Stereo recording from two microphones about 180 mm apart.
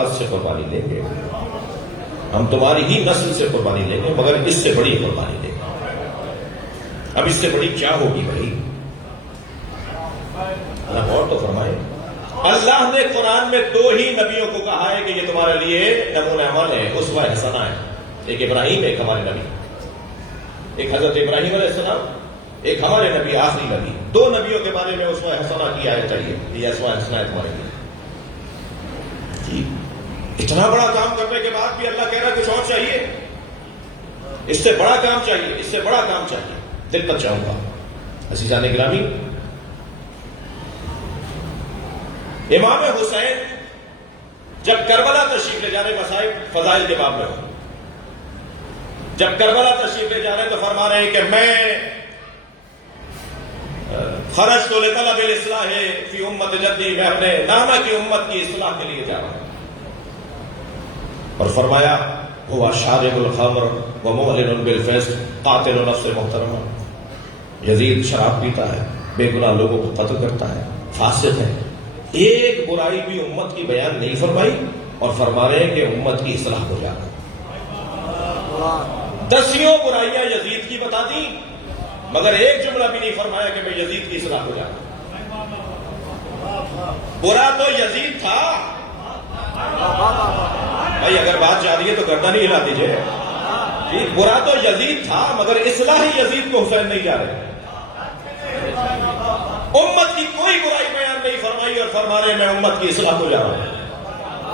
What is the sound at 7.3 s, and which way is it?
A man's voice, 40° right (ahead or behind).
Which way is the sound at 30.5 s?
40° right (ahead or behind).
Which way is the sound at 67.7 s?
40° right (ahead or behind).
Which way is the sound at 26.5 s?
40° right (ahead or behind).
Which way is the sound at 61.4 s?
40° right (ahead or behind).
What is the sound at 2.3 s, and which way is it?
A man's voice, 40° right (ahead or behind).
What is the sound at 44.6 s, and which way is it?
A man's voice, 40° right (ahead or behind).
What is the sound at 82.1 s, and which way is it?
A man's voice, 40° right (ahead or behind).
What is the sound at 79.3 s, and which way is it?
A man's voice, 40° right (ahead or behind).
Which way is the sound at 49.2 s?
40° right (ahead or behind).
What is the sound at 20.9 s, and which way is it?
A man's voice, 40° right (ahead or behind).